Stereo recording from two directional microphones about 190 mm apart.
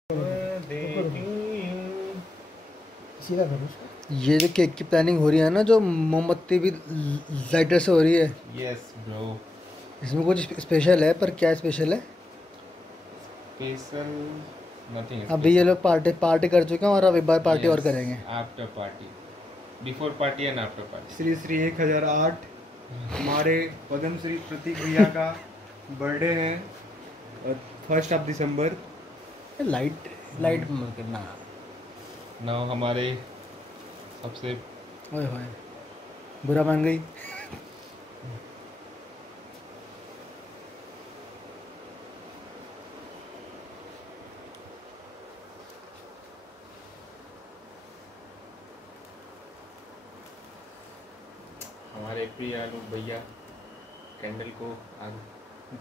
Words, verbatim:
सीधा करो उसको। ये जो केक की प्लानिंग हो रही है ना, जो मोमबत्ती भी लाइटर से हो रही है। Yes bro. इसमें कुछ स्पेशल है, पर क्या स्पेशल है? Special nothing. अभी ये लोग पार्टी पार्टी कर चुके हैं और अब एक बार पार्टी yes, और करेंगे। After party, before party and after party. Shri Shri एक हज़ार आठ हमारे पद्म श्री प्रतीक भैया का बर्थडे है, first of December. Light light करना ना हमारे सबसे ओए होए बुरा मान गई। हमारे प्रिय भैया कैंडल को आग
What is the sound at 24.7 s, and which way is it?
Speech, centre (ahead or behind).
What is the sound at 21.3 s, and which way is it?
Speech, 45° right (ahead or behind).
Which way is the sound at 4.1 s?
5° left (ahead or behind).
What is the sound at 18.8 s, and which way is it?
Speech, 30° right (ahead or behind).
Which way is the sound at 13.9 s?
25° right (ahead or behind).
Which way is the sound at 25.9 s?
10° right (ahead or behind).